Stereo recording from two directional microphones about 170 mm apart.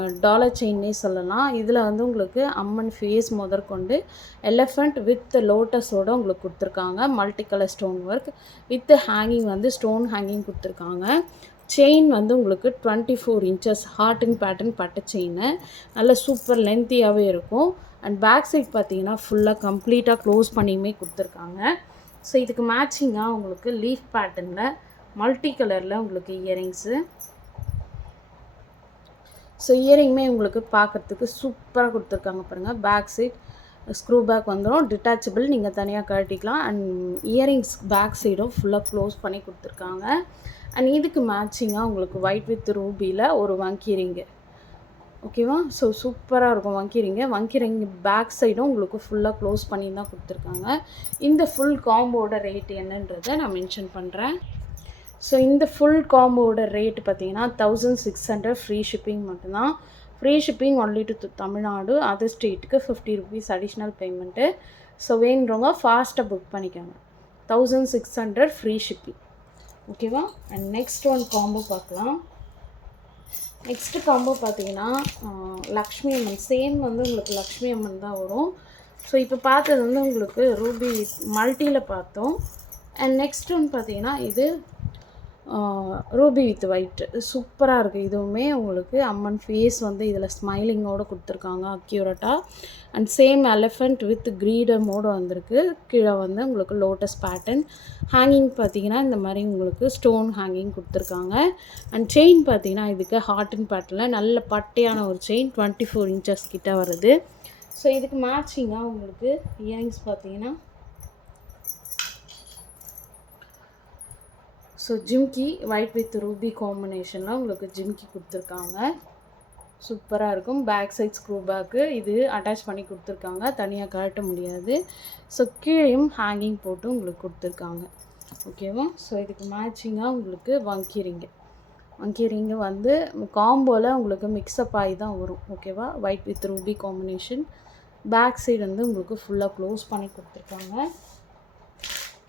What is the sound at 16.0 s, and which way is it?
A woman's voice, 45° left (ahead or behind).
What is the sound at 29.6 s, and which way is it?
Speech, 20° left (ahead or behind).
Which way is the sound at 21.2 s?
15° left (ahead or behind).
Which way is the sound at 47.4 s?
15° left (ahead or behind).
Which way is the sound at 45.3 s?
15° left (ahead or behind).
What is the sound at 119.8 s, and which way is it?
Speech, 10° left (ahead or behind).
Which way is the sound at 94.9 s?
25° left (ahead or behind).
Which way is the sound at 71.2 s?
50° left (ahead or behind).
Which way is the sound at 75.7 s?
25° left (ahead or behind).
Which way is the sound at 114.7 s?
15° left (ahead or behind).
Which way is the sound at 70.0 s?
40° left (ahead or behind).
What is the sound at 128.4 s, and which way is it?
Speech, 30° left (ahead or behind).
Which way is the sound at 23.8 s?
15° left (ahead or behind).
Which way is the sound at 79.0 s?
10° left (ahead or behind).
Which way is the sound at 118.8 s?
15° left (ahead or behind).